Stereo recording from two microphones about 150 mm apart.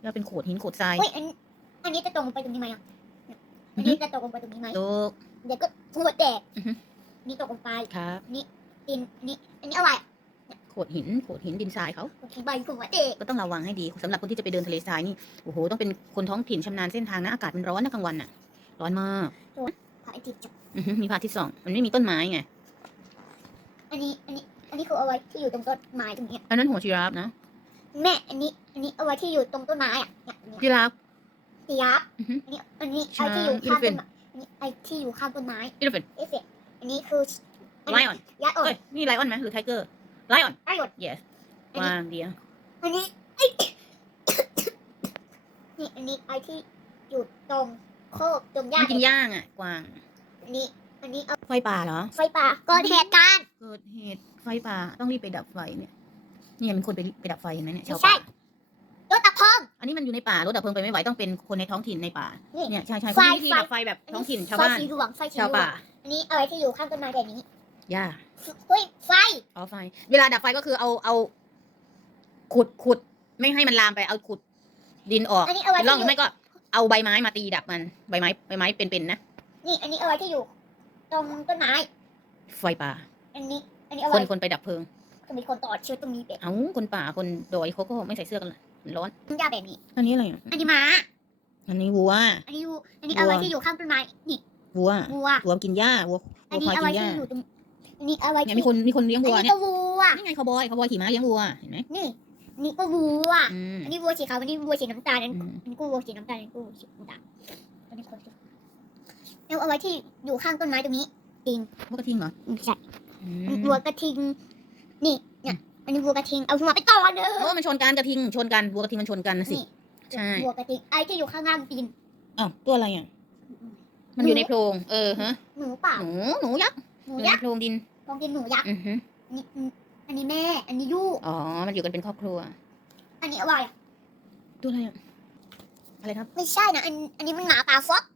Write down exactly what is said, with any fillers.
ก็เป็นโขดหินโขดทรายอันอันนี้จะตรงลงไปตรงนี้ไหมอ่ะอันนี้จะตกลงไปตรงนี้ไหมตกเดี๋ยวก็หัวแตกนี่ตกลงไปครับนี่ดินนี่อันนี้อะไรโขดหินโขดหินดินทรายเขาใบหัวแตกก็ต้องระวังให้ดีสำหรับคนที่จะไปเดินทะเลทรายนี่โอ้โหต้องเป็นคนท้องถิ่นชำนาญเส้นทางนะอากาศมันร้อนนะกลางวันน่ะร้อนมากพระอาทิตย์จับมีพระอาทิตย์ส่องมันไม่มีต้นไม้ไงอันนี้อันนี้อันนี้คือเอาไว้ที่อยู่ตรงต้นไม้ตรงนี้อันนั้นหัวจีราฟนะแม่อันนี้อันนี้เอาไว้ที่อยู่ตรงต้นไม้อ่ะจีราฟจีราฟอันนี้อันนี้ไอที่อยู่ข้างต้นไม้อันนี้ไอที่อยู่ข้างต้นไม้อีเลฟเฟนเอฟเฟนอันนี้คือไลออนยักษ์อ่อนนี่ไลออนไหมหรือไทเกอร์ไลออนไลออน yes วางเดียวอันนี้นี่อันนี้ไอที่อยู่ตรงโคกตรงย่างกินย่างอ่ะกวางอันนี้อันนี้ไฟป่าเหรอไฟป่าเกิดเหตุการณ์เกิดเหตุไฟป่าต้องรีบไปดับไฟเนี่ยนี่เป็นคนไปไปดับไฟเห็นไหมเนี่ยชาวป่ารถดับเพลิงอันนี้มันอยู่ในป่ารถดับเพลิงไปไม่ไหวต้องเป็นคนในท้องถิ่นในป่าเนี่ยใช่ใช่ไฟไฟดับไฟแบบท้องถิ่นชาวบ้านชาวป่าอันนี้อะไรที่อยู่ข้างต้นไม้แบบนี้ย่าเฮ้ยไฟอ๋อไฟเวลาดับไฟก็คือเอาเอาขุดขุดไม่ให้มันลามไปเอาขุดดินออกล่องหรือไม่ก็เอาใบไม้มาตีดับมันใบไม้ใบไม้เป็นๆนะนี่อันนี้อะไรที่อยู่ตรงต้นไม้ไฟป่าอันนี้อันนี้อะไรคนคนไปดับเพลิงจะมีคนต่อเชือกตรงนี้เป็นเอ้าคนป่าคนโดยเขาก็ไม่ใส่เสื้อกันเลยร้อนยาแบบนี้อันนี้อะไรอันนี้ม้าอันนี้วัวอันนี้วัวอันนี้อะไรที่อยู่ข้างต้นไม้นี่วัววัววัวกินหญ้าวัวอันนี้อะไรที่อยู่ตรงอันนี้อะไรเนี่ยมีคนมีคนเลี้ยงวัวเนี่ยวัวนี่ไงคาวบอยคาวบอยขี่ม้าเลี้ยงวัวเห็นไหมนี่นี่ก็วัวอันนี้วัวสีขาวอันนี้วัวสีน้ำตาลอันนี้กูวัวสีน้ำตาลอันนี้กูวัวสีน้ำตาลอันนี้คนแล้วเอาไว้ที่อยู่ข้างต้นไม้ตรงนี้ทิงวัวกระทิงเหรอใช่วัวกระทิงนี่เนี่ยอันนี้วัวกระทิงเอาหัวไปต่อเลยโอ้มันชนกันกระทิงชนกันวัวกระทิงมันชนกันนะสิใช่วัวกระทิงไอ้ที่อยู่ข้างล่างปีนอ้าวตัวอะไรอ่ะมันอยู่ในโพรงเออฮะหนูเปล่าหนูหนูยักษ์หนูยักษ์โพรงดินโพรงดินหนูยักษ์นี่อันนี้แม่อันนี้ลูกอ๋อมันอยู่กันเป็นครอบครัวอันนี้อะไรอ่ะตัวอะไรอ่ะอะไรครับไม่ใช่นะอันอันนี้มันหมาป่าฟ็อก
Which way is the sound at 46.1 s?
40° left (ahead or behind).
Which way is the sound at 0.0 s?
15° left (ahead or behind).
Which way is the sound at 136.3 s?
Centre (ahead or behind).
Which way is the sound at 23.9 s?
45° left (ahead or behind).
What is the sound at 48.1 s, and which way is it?
A child's voice, 40° left (ahead or behind).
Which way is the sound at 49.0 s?
10° left (ahead or behind).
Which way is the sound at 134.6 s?
35° left (ahead or behind).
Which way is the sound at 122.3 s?
45° left (ahead or behind).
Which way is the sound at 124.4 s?
Centre (ahead or behind).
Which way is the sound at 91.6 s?
55° left (ahead or behind).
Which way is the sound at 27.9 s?
40° left (ahead or behind).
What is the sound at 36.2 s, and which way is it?
A child's voice, 45° left (ahead or behind).